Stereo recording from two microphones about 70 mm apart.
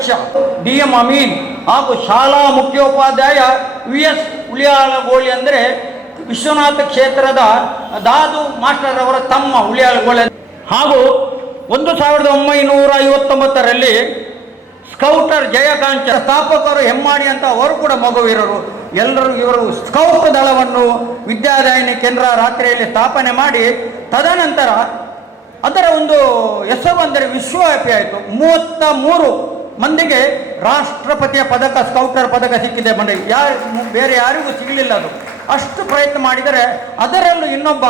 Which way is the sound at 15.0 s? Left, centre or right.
Right.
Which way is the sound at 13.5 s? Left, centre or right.
Right.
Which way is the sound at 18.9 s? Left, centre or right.
Right.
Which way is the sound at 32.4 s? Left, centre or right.
Right.